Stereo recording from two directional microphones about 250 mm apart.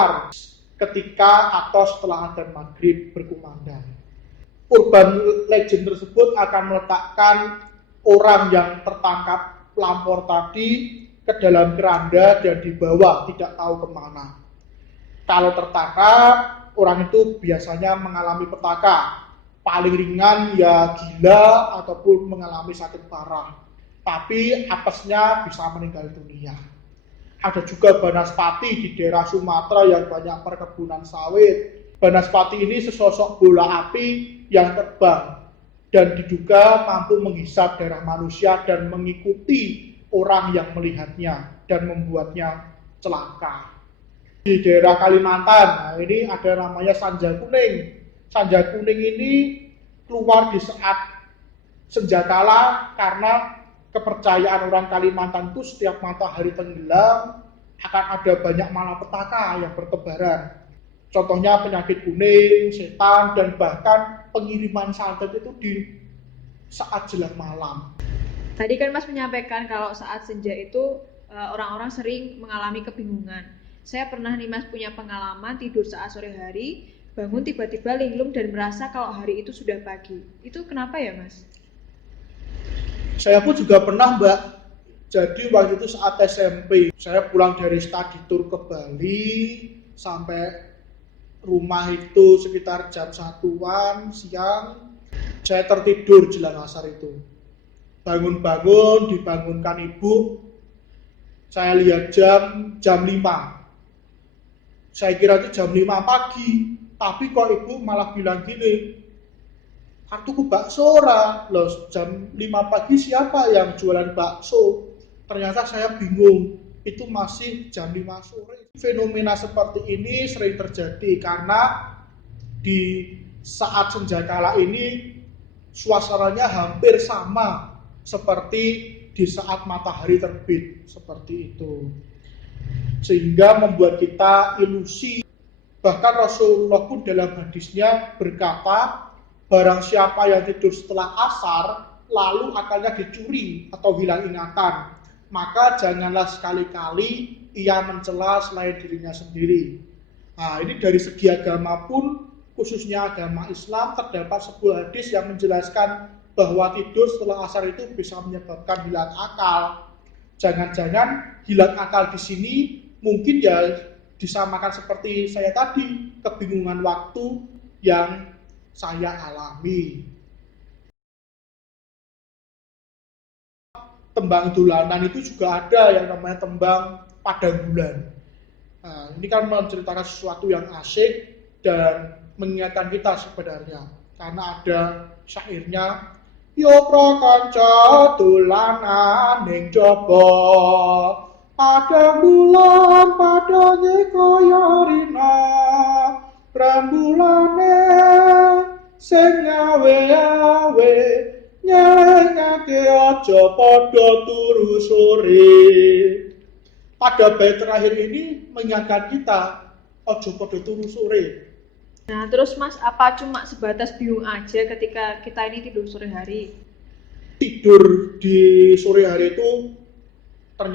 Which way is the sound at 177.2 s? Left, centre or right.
Centre.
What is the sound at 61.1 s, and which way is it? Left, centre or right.
A man's voice, centre.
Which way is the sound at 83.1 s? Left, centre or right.
Centre.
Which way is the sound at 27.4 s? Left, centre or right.
Centre.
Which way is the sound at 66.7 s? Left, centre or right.
Centre.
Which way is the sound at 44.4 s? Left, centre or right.
Centre.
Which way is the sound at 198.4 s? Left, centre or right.
Centre.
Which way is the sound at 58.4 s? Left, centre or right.
Centre.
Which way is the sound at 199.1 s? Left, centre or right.
Centre.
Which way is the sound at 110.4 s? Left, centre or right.
Centre.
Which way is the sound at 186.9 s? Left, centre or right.
Centre.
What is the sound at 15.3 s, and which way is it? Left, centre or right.
Speech, centre.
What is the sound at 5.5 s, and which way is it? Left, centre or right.
Speech, centre.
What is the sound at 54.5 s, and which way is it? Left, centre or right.
A man's voice, centre.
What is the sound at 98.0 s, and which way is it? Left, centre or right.
Speech, centre.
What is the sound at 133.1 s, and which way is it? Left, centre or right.
A man's voice, centre.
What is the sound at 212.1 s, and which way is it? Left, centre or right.
A woman's voice, centre.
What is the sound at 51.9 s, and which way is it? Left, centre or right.
A man's voice, centre.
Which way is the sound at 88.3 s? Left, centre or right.
Centre.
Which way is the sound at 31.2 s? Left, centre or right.
Centre.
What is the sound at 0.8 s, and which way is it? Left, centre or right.
Speech, centre.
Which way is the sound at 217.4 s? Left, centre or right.
Centre.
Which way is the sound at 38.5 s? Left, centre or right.
Centre.